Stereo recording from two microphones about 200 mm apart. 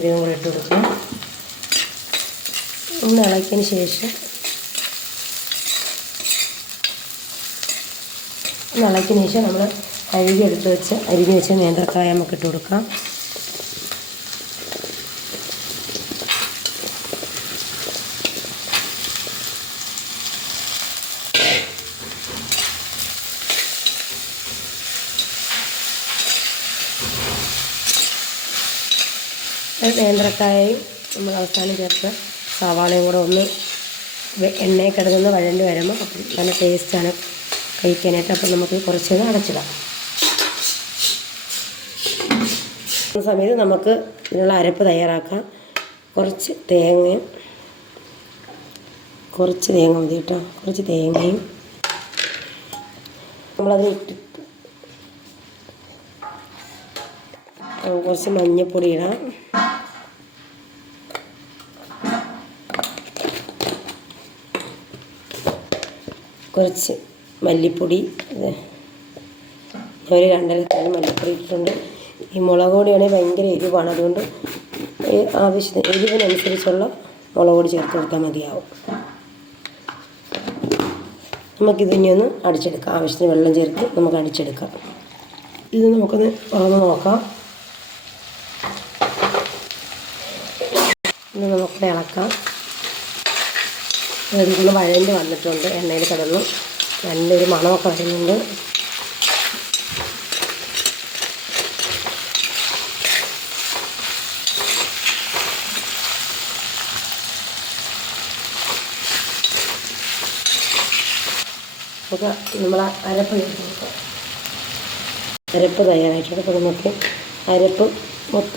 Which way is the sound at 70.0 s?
30° left (ahead or behind).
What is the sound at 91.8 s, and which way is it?
Speech, 15° left (ahead or behind).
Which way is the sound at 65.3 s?
25° left (ahead or behind).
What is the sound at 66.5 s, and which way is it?
Speech, 30° left (ahead or behind).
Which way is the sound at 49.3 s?
30° left (ahead or behind).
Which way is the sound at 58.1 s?
35° left (ahead or behind).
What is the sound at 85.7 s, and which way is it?
Speech, 30° left (ahead or behind).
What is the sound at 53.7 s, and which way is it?
Speech, 20° left (ahead or behind).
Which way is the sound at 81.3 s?
35° left (ahead or behind).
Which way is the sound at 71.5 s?
25° left (ahead or behind).